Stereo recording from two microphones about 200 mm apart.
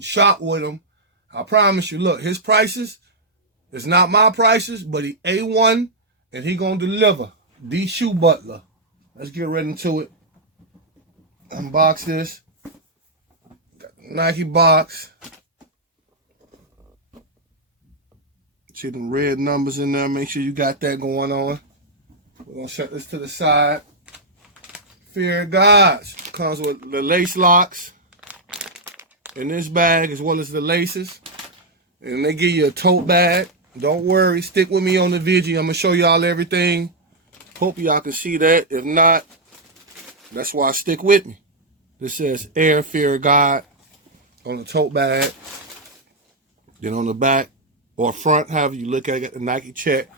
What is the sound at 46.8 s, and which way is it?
Speech, 40° right (ahead or behind).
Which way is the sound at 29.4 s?
45° right (ahead or behind).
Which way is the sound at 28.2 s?
5° right (ahead or behind).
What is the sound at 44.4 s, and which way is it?
Speech, 55° right (ahead or behind).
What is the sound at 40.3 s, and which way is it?
Speech, 45° right (ahead or behind).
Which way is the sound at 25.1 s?
55° right (ahead or behind).